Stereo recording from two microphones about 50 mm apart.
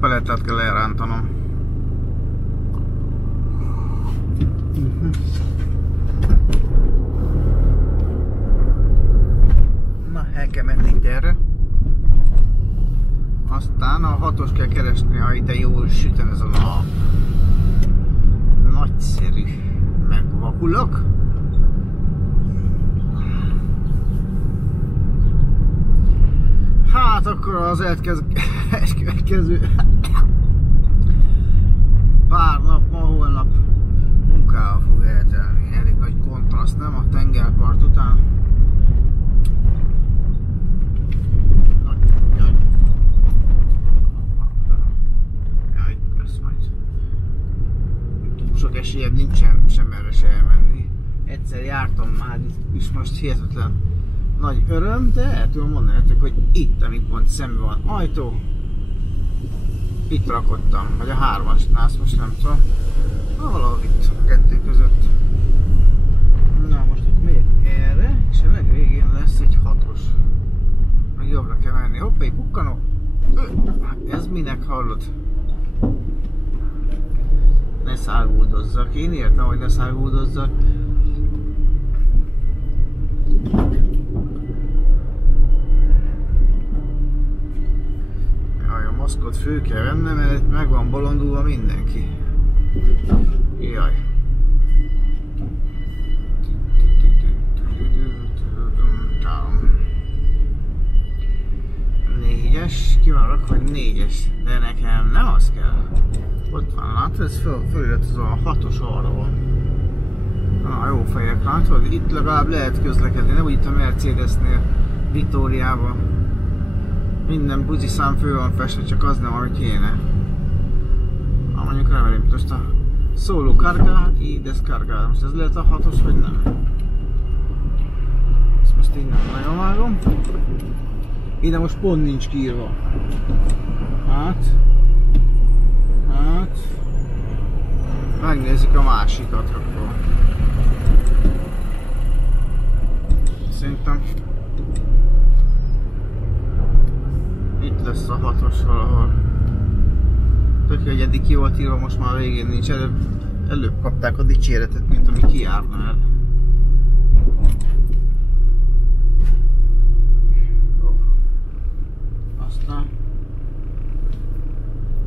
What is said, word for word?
Palettát kell elrántanom. Na, el kell menni itt erre. Aztán a hatos kell keresni, ha ide jól süten ez a nap. Nagyszerű. Megvakulok. Hát akkor az elkövetkező pár nap, ma holnap munkával fog eltelni. Elég nagy kontraszt, nem? A tengerpart után. Jaj, lesz majd. Túl sok esélyem nincsen sem erre se elmenni. Egyszer jártam már, és most hihetetlen nagy öröm, de el tudom mondani nektek, hogy itt, amit pont szemben van ajtó, itt rakottam, vagy a hármasnál, azt most nem tudom. Na, valahol itt a kettő között. Na, most itt megyek erre, és a legvégén lesz egy hatos. Meg jobbra kell menni. Hoppá, egy bukkanó. Ez minek hallod? Ne szárguldozzak. Én értem, hogy ne szárguldozzak. A maszkot fő kell vennem, mert meg van bolondulva mindenki. Jaj. Négyes, ki van rakva, hogy négyes, de nekem nem az kell. Ott van, látod, ez föl, fölületezve a hatos arra van. Na, jó fejek, látod, itt legalább lehet közlekedni, nem úgy itt a Mercedesnél, Vitóriában. Minden buzi szám fő van festve, csak az nem, amit kéne. Na, mondjuk remélem, most a szóló kargál, így deskargál. Most ez lehet a hatos, vagy nem? Ezt most innen megavágom. Ide most pont nincs kiírva. Hát. Hát. Megnézzük a másikat akkor. Szerintem itt lesz a hatos valahol. Tök, hogy eddig ki volt írva, most már végén nincs. Előbb, előbb kapták a dicséretet, mint ami kijárna el. Oh. Aztán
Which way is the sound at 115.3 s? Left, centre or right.
Centre.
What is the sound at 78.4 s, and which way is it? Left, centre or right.
Speech, centre.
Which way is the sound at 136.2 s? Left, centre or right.
Left.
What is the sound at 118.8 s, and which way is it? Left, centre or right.
Speech, left.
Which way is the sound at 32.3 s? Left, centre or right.
Left.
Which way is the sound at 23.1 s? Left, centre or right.
Centre.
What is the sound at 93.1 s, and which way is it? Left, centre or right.
Speech, centre.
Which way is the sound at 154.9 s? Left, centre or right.
Centre.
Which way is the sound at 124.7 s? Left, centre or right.
Left.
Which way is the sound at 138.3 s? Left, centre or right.
Centre.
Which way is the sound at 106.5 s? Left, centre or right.
Left.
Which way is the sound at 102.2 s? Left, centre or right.
Centre.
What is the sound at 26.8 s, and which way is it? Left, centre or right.
Vehicle, left.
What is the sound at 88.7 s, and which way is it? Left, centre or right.
Vehicle, centre.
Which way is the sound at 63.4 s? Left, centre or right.
Centre.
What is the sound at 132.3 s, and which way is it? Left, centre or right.
Speech, centre.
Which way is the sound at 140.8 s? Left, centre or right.
Centre.